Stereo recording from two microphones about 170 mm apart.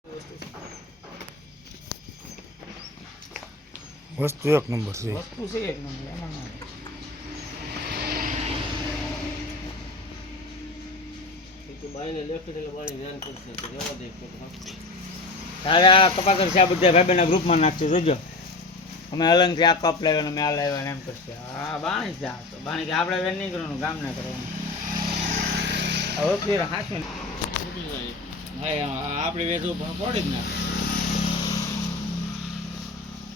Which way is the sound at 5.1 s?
15° left (ahead or behind).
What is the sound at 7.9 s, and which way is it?
Vehicle, 65° right (ahead or behind).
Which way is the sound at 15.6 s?
30° left (ahead or behind).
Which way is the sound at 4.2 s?
15° right (ahead or behind).